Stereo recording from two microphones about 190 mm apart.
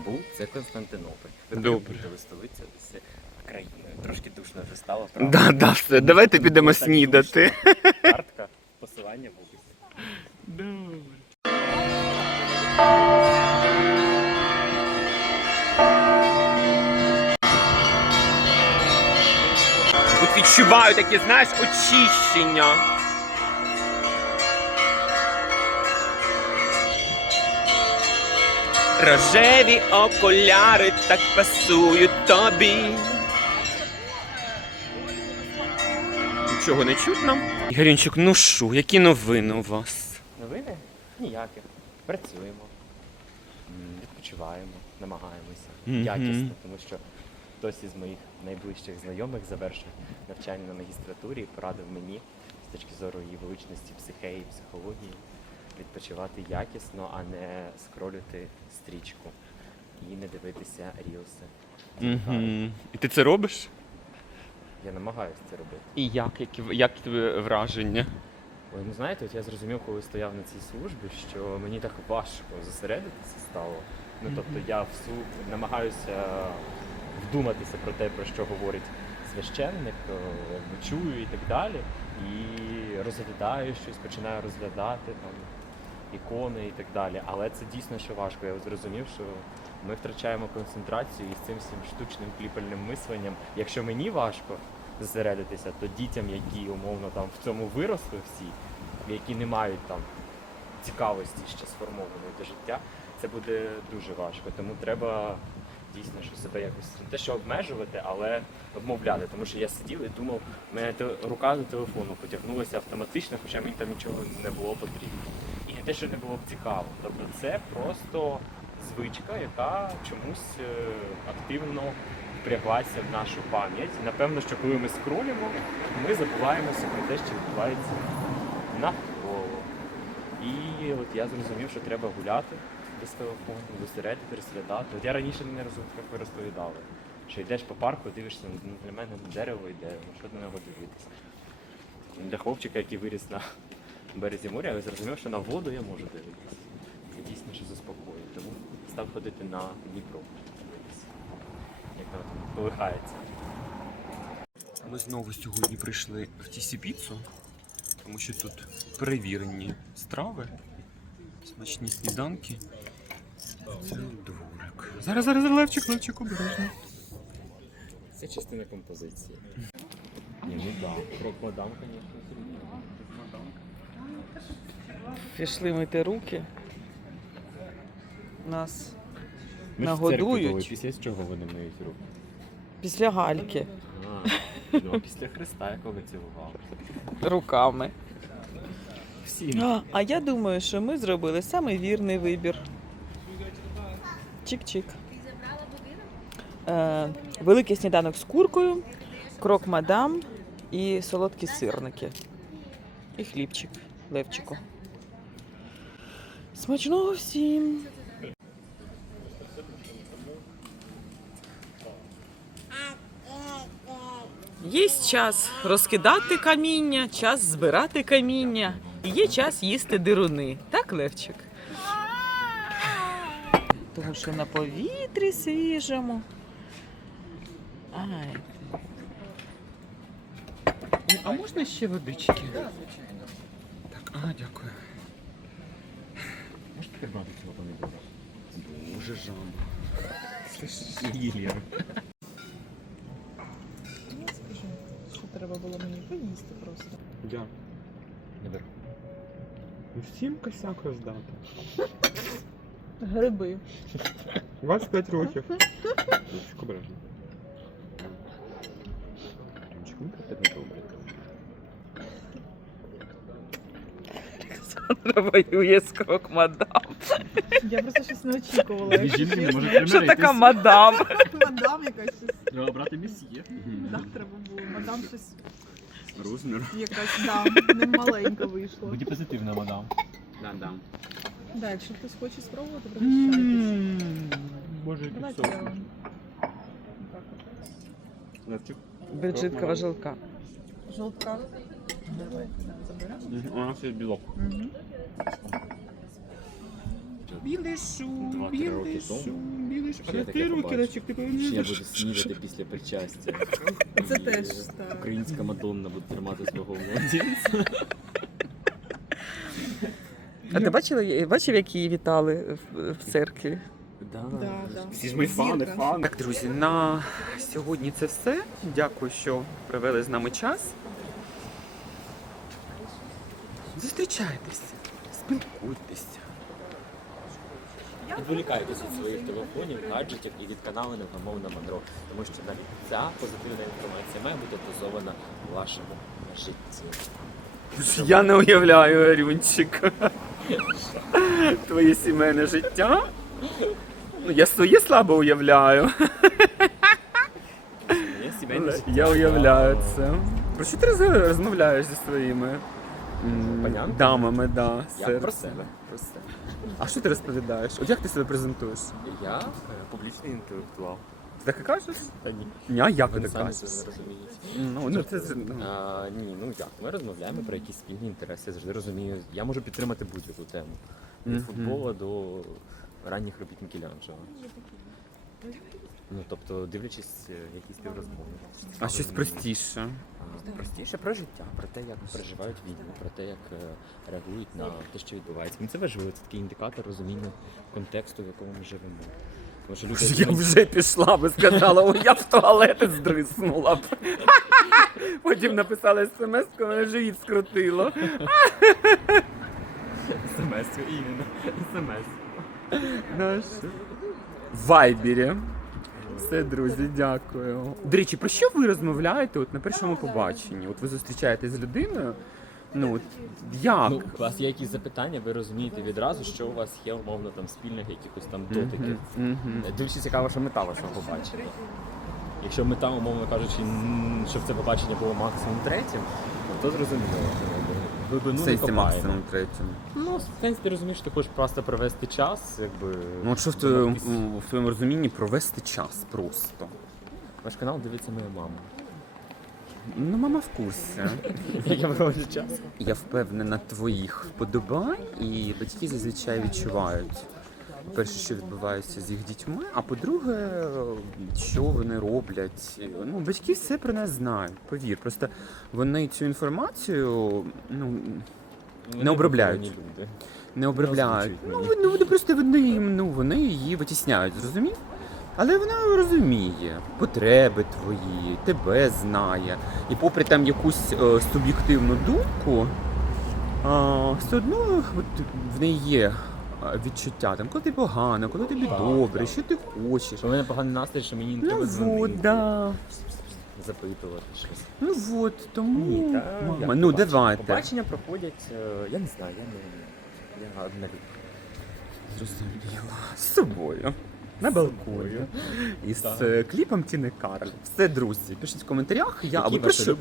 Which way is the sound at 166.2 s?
15° right (ahead or behind).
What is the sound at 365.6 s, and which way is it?
Speech, 20° left (ahead or behind).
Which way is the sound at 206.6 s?
Centre (ahead or behind).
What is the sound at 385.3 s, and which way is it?
Speech, 45° left (ahead or behind).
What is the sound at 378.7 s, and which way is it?
Speech, 15° right (ahead or behind).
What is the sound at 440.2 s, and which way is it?
Speech, 15° right (ahead or behind).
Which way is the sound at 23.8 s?
15° left (ahead or behind).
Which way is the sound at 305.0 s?
20° right (ahead or behind).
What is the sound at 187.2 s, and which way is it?
Speech, centre (ahead or behind).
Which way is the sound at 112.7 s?
Centre (ahead or behind).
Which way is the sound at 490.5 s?
15° left (ahead or behind).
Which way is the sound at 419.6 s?
20° left (ahead or behind).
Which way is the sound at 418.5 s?
15° right (ahead or behind).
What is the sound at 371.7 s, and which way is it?
Speech, 20° left (ahead or behind).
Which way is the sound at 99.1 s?
Centre (ahead or behind).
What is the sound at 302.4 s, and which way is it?
Speech, 20° right (ahead or behind).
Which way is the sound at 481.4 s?
20° right (ahead or behind).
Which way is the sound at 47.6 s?
5° right (ahead or behind).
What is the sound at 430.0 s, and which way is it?
Speech, 20° left (ahead or behind).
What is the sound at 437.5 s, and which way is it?
Speech, 15° left (ahead or behind).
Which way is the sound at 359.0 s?
20° left (ahead or behind).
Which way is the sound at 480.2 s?
20° left (ahead or behind).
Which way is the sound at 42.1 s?
5° right (ahead or behind).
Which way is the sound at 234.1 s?
5° right (ahead or behind).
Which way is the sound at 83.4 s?
5° right (ahead or behind).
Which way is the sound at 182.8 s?
5° right (ahead or behind).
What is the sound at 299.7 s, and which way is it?
Speech, 55° left (ahead or behind).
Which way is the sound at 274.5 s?
15° right (ahead or behind).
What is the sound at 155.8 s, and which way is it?
Speech, centre (ahead or behind).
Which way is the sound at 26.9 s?
35° left (ahead or behind).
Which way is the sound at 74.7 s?
Centre (ahead or behind).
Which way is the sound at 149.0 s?
Centre (ahead or behind).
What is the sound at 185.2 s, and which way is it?
Speech, 10° left (ahead or behind).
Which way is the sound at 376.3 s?
20° left (ahead or behind).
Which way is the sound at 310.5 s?
5° right (ahead or behind).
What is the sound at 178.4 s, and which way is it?
Speech, 5° left (ahead or behind).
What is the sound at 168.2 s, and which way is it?
Speech, 55° right (ahead or behind).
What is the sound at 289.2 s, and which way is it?
A man's voice, centre (ahead or behind).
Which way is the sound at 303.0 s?
45° right (ahead or behind).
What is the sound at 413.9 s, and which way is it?
Speech, 25° left (ahead or behind).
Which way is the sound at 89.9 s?
Centre (ahead or behind).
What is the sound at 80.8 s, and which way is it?
Speech, 5° right (ahead or behind).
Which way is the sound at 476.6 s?
20° right (ahead or behind).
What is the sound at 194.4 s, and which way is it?
Speech, centre (ahead or behind).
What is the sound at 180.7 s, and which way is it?
Speech, 40° left (ahead or behind).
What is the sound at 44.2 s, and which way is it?
Speech, 5° right (ahead or behind).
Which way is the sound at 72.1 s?
5° right (ahead or behind).